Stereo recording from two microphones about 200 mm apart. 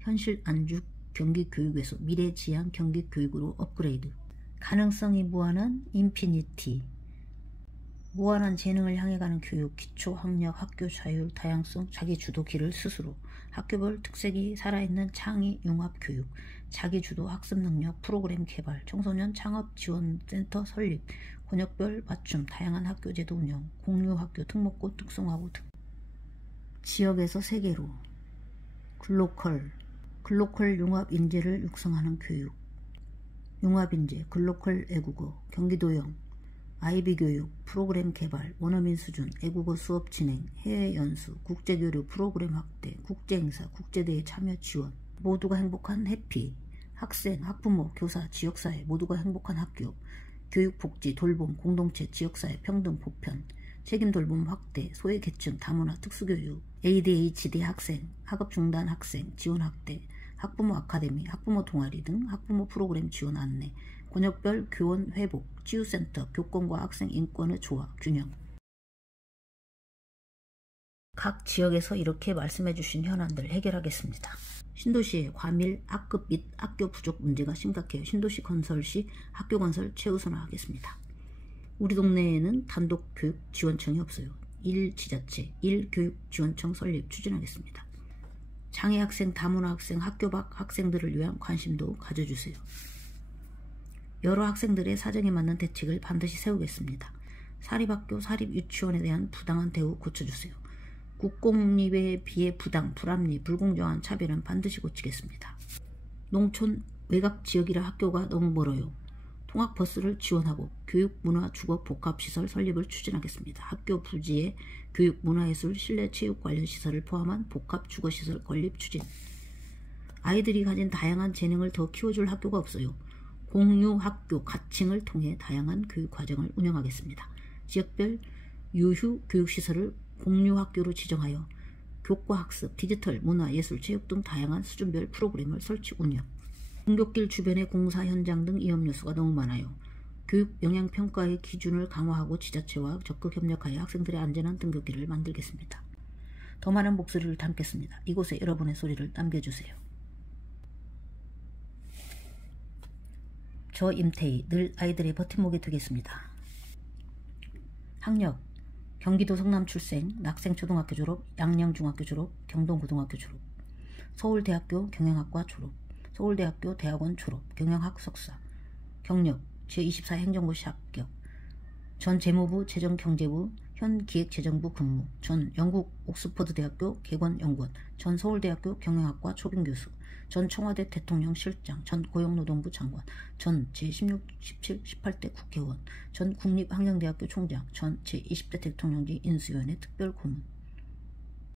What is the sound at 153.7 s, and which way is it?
Speech, 10° left (ahead or behind).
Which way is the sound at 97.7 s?
5° left (ahead or behind).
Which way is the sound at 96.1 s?
5° left (ahead or behind).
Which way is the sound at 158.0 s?
5° left (ahead or behind).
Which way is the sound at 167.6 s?
5° left (ahead or behind).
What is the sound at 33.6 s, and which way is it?
Speech, 15° left (ahead or behind).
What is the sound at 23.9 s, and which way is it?
Speech, 10° left (ahead or behind).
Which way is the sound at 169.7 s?
5° left (ahead or behind).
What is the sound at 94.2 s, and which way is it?
Speech, 5° left (ahead or behind).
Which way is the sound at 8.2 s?
10° left (ahead or behind).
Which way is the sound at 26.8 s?
15° left (ahead or behind).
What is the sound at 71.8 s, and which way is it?
Speech, 10° left (ahead or behind).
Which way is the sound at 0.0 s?
5° left (ahead or behind).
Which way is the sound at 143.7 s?
5° left (ahead or behind).